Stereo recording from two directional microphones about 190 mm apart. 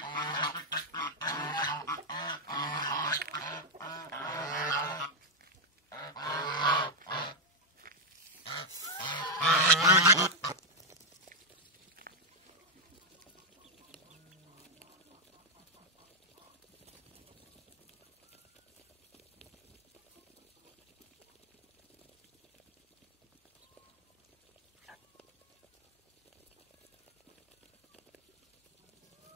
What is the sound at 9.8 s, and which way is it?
Goose, 15° right (ahead or behind).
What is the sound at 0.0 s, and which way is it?
Goose, 25° left (ahead or behind).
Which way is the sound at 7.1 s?
25° left (ahead or behind).